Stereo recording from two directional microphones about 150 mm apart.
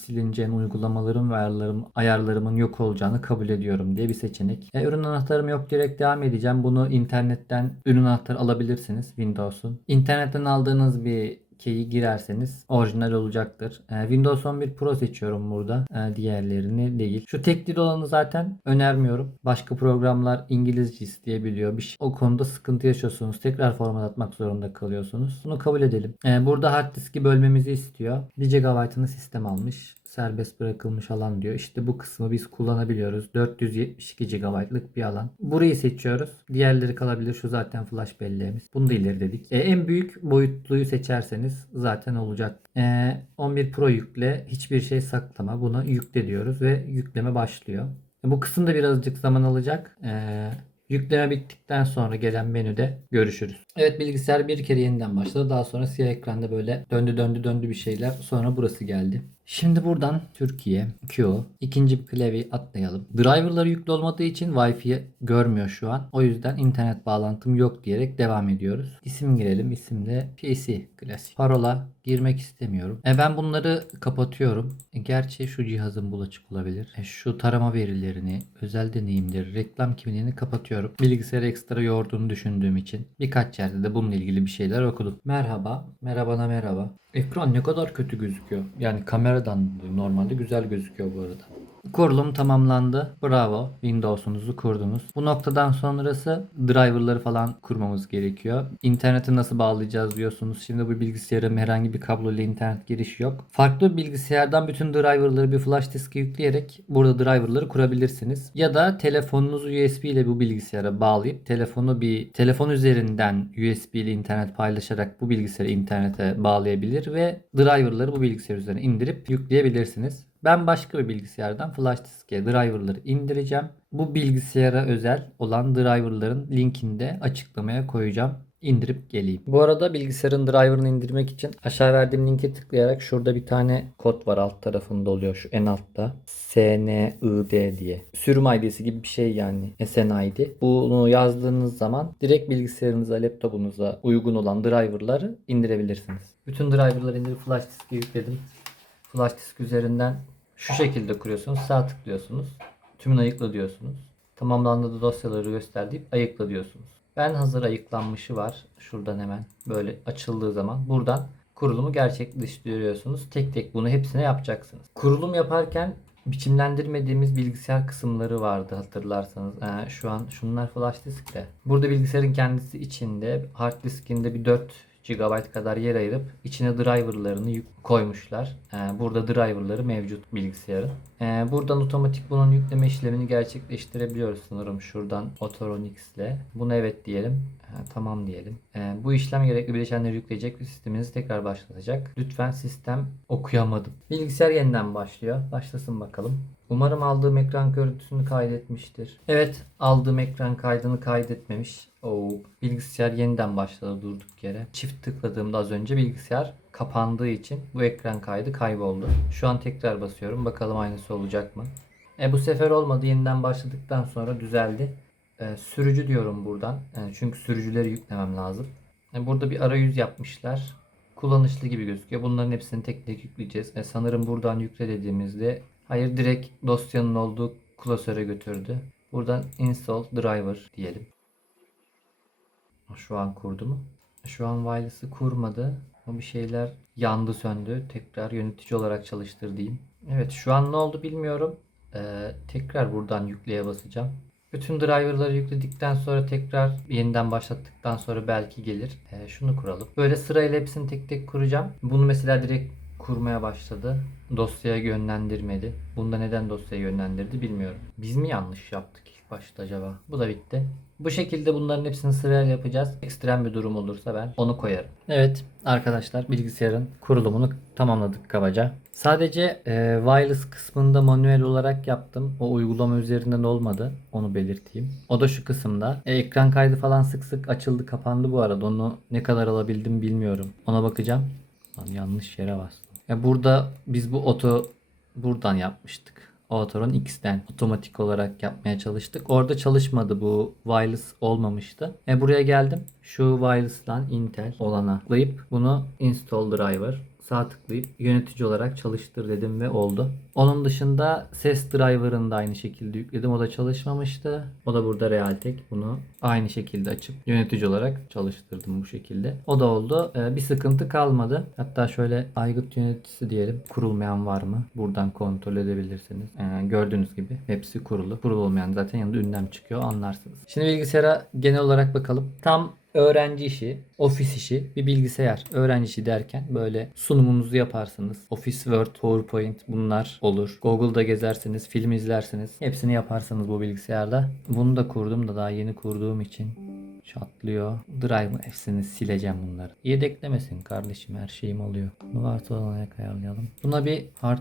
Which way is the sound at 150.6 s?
10° left (ahead or behind).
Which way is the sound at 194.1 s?
20° left (ahead or behind).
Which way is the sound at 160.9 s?
5° left (ahead or behind).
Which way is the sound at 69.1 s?
10° left (ahead or behind).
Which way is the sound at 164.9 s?
25° left (ahead or behind).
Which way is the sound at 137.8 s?
15° left (ahead or behind).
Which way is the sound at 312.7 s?
30° right (ahead or behind).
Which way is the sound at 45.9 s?
15° left (ahead or behind).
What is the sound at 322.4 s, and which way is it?
Speech, 10° right (ahead or behind).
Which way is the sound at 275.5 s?
5° right (ahead or behind).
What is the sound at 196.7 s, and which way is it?
Speech, 20° left (ahead or behind).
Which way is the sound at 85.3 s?
5° right (ahead or behind).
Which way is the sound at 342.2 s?
5° right (ahead or behind).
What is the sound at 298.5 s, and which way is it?
Speech, 15° right (ahead or behind).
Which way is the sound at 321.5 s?
Centre (ahead or behind).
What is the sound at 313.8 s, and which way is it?
Speech, 15° right (ahead or behind).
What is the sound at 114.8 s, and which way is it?
Speech, centre (ahead or behind).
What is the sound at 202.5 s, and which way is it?
Speech, 5° right (ahead or behind).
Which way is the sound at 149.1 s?
10° left (ahead or behind).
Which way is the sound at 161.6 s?
Centre (ahead or behind).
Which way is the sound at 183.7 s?
5° left (ahead or behind).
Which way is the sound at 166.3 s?
Centre (ahead or behind).